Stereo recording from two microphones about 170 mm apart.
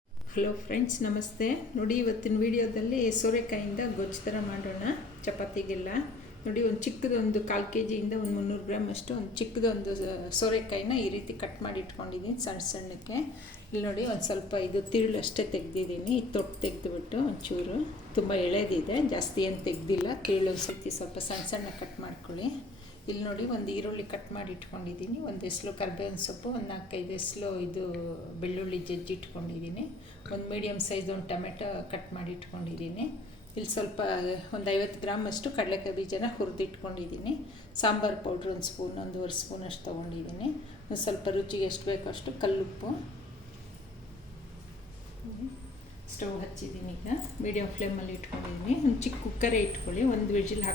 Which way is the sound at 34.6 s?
30° left (ahead or behind).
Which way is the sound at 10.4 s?
30° left (ahead or behind).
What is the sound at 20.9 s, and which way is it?
Speech, 45° left (ahead or behind).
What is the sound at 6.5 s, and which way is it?
Speech, 45° left (ahead or behind).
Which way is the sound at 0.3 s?
50° left (ahead or behind).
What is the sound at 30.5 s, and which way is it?
A woman's voice, 35° left (ahead or behind).